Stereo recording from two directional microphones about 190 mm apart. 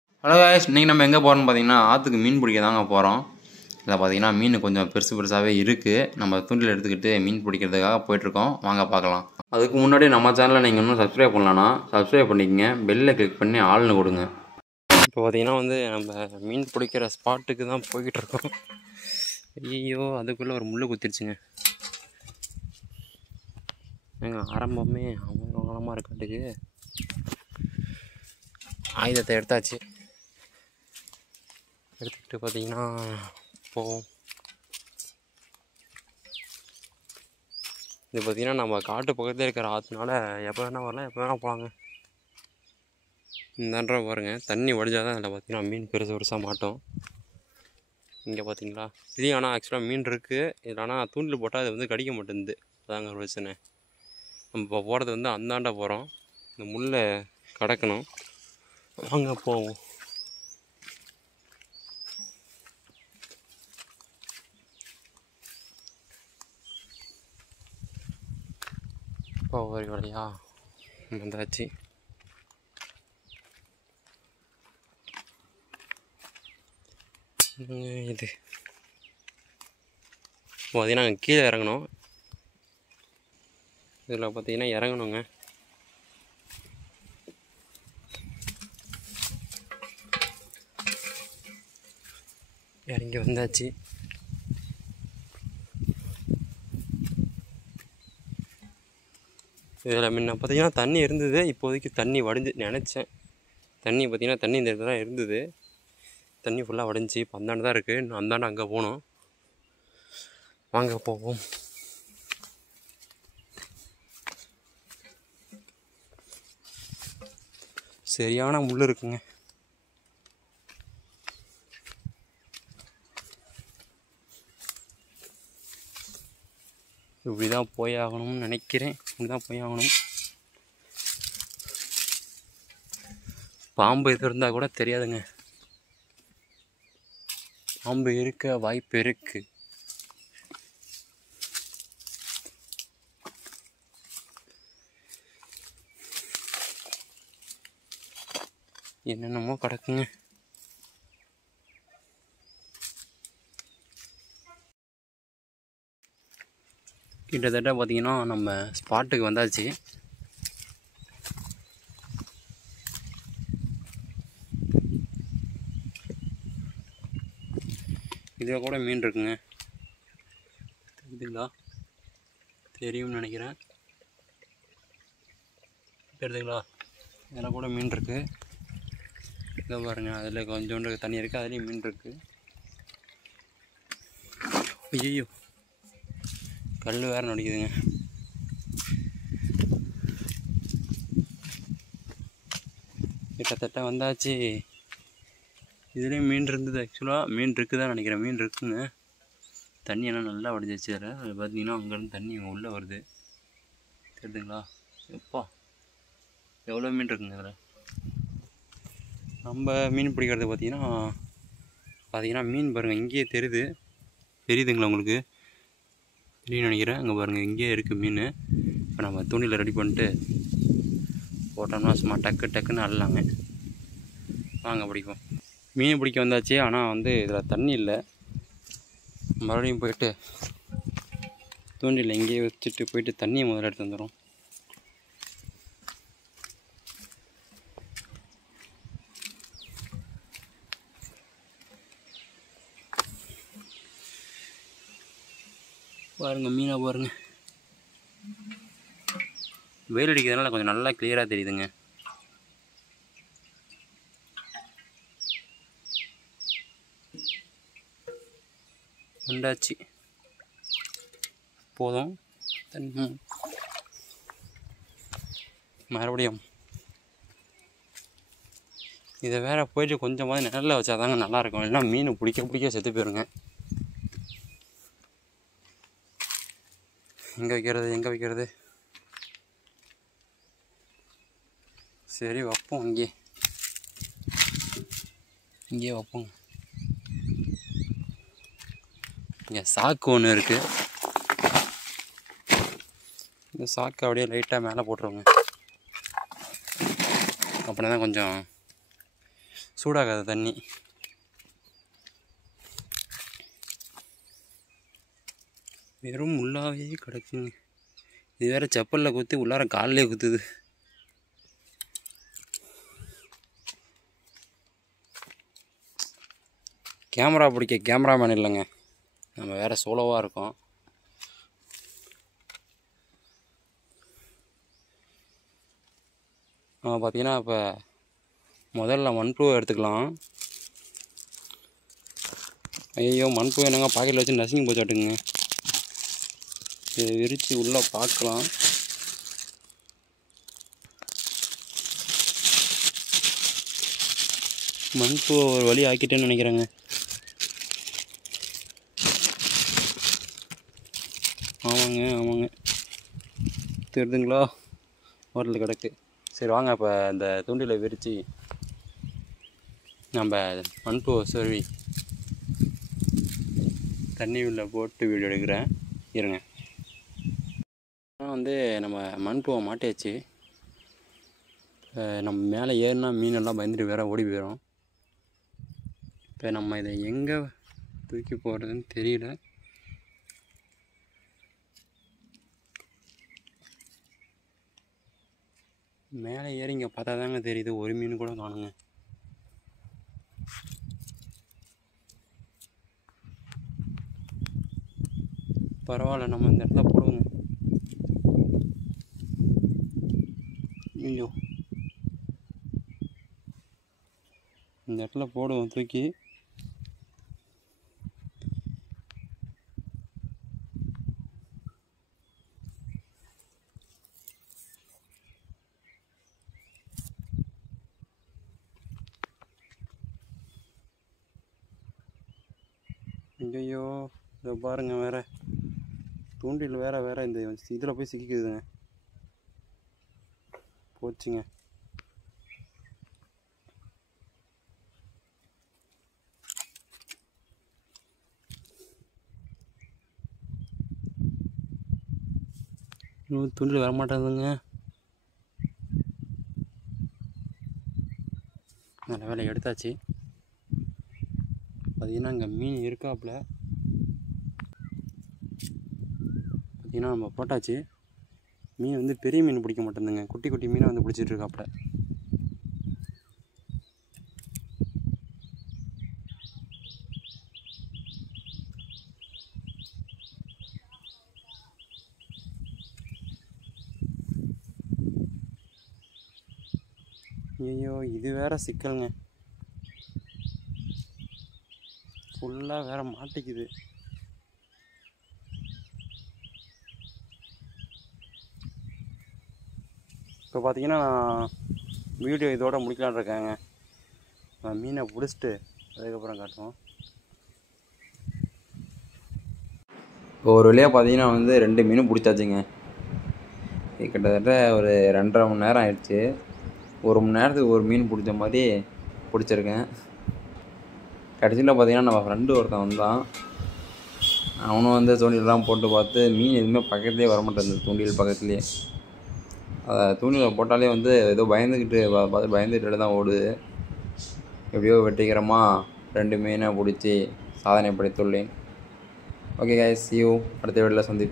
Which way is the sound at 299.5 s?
5° left (ahead or behind).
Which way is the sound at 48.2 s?
5° right (ahead or behind).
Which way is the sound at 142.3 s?
Centre (ahead or behind).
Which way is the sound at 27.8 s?
35° left (ahead or behind).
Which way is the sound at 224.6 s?
Centre (ahead or behind).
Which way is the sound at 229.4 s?
5° left (ahead or behind).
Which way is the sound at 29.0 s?
10° left (ahead or behind).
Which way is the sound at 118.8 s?
15° left (ahead or behind).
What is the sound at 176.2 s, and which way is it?
Speech, centre (ahead or behind).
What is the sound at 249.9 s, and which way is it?
Speech, 10° left (ahead or behind).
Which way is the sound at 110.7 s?
10° left (ahead or behind).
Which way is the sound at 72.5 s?
5° right (ahead or behind).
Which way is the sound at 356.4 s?
15° left (ahead or behind).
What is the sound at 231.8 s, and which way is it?
Speech, 25° left (ahead or behind).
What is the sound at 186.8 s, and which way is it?
Speech, 10° left (ahead or behind).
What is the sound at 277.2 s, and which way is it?
Speech, 15° left (ahead or behind).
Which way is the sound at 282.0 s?
10° left (ahead or behind).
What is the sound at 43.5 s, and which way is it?
Speech, 10° left (ahead or behind).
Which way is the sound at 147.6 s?
Centre (ahead or behind).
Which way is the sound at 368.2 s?
5° right (ahead or behind).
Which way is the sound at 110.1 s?
Centre (ahead or behind).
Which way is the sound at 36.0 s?
Centre (ahead or behind).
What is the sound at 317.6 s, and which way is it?
Speech, 15° left (ahead or behind).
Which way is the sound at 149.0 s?
15° left (ahead or behind).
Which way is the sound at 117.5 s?
20° left (ahead or behind).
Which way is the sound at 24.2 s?
5° right (ahead or behind).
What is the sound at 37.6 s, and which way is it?
Speech, centre (ahead or behind).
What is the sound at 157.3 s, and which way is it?
Speech, 10° left (ahead or behind).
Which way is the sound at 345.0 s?
5° left (ahead or behind).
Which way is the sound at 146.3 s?
10° right (ahead or behind).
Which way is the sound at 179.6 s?
5° right (ahead or behind).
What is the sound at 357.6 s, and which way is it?
Speech, 10° left (ahead or behind).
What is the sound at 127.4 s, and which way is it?
Speech, 10° left (ahead or behind).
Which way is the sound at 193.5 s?
15° left (ahead or behind).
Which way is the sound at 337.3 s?
Centre (ahead or behind).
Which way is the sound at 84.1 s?
5° left (ahead or behind).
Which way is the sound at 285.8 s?
25° left (ahead or behind).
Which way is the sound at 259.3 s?
10° left (ahead or behind).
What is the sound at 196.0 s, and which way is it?
Speech, 5° left (ahead or behind).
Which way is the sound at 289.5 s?
20° left (ahead or behind).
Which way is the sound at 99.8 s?
10° left (ahead or behind).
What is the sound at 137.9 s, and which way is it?
Speech, 10° left (ahead or behind).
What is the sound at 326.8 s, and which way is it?
Speech, 15° left (ahead or behind).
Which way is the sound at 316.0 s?
20° left (ahead or behind).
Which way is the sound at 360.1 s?
10° left (ahead or behind).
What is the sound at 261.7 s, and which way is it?
Speech, 5° right (ahead or behind).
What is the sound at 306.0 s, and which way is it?
Speech, 10° left (ahead or behind).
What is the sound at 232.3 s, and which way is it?
Speech, 10° left (ahead or behind).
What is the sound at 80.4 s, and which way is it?
Speech, centre (ahead or behind).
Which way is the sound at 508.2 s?
5° left (ahead or behind).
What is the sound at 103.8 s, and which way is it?
Speech, 5° right (ahead or behind).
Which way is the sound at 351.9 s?
30° left (ahead or behind).